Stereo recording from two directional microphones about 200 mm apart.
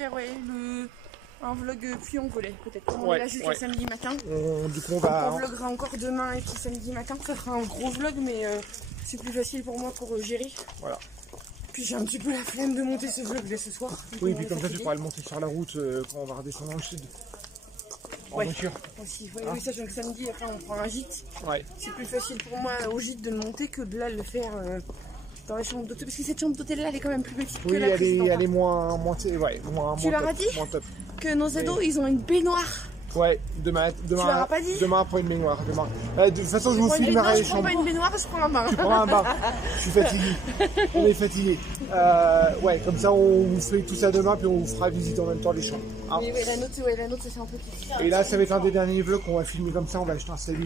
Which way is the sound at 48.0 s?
15° right (ahead or behind).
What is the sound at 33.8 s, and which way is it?
Speech, 15° right (ahead or behind).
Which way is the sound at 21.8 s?
15° left (ahead or behind).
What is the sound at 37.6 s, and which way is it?
Speech, 5° left (ahead or behind).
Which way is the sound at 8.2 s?
15° left (ahead or behind).